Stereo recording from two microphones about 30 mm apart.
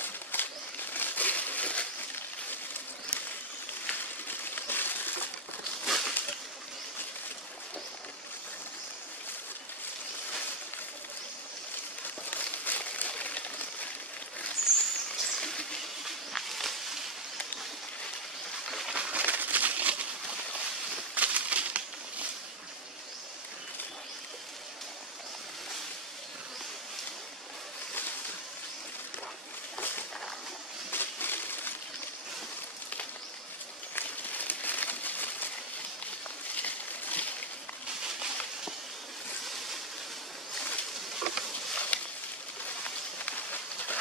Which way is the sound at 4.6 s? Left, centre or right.
Left.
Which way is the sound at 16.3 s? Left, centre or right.
Centre.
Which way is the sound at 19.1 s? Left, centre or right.
Right.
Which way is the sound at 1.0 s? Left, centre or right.
Left.